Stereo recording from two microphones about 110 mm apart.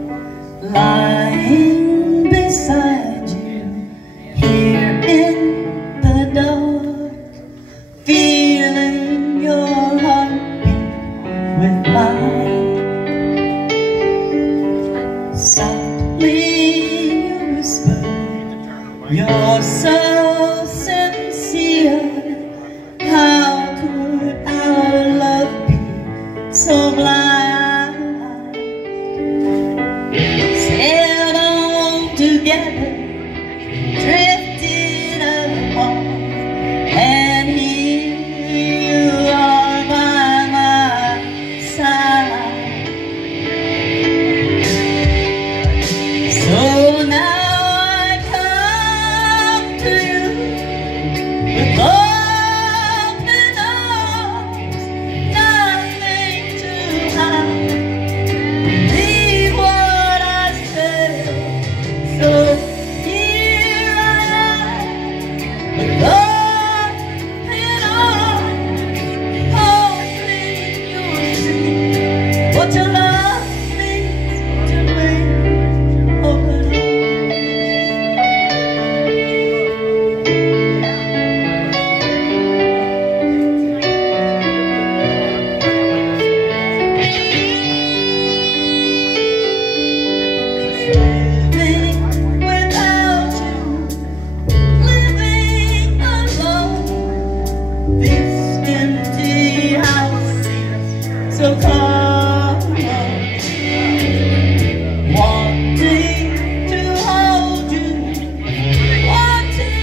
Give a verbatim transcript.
Lying beside you here in the dark, feeling your heartbeat with mine. Softly you whisper, you're so sincere. How could our love be so blind? Sailed on together, drifted apart, and here you are by my side. So now I come to you with open arms, nothing to hide. Believe what I say. So here I am with open arms, hoping you'll see what your love means to me. Open living without you, living alone, this empty house seems so cold. Wanting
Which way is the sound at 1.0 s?
15° left (ahead or behind).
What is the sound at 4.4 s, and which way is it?
Music, 15° left (ahead or behind).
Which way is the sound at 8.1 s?
15° left (ahead or behind).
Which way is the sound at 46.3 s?
15° left (ahead or behind).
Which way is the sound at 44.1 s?
15° left (ahead or behind).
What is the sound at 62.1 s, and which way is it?
Music, 55° left (ahead or behind).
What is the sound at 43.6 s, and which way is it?
Music, 15° left (ahead or behind).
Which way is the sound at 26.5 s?
15° left (ahead or behind).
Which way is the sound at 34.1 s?
15° left (ahead or behind).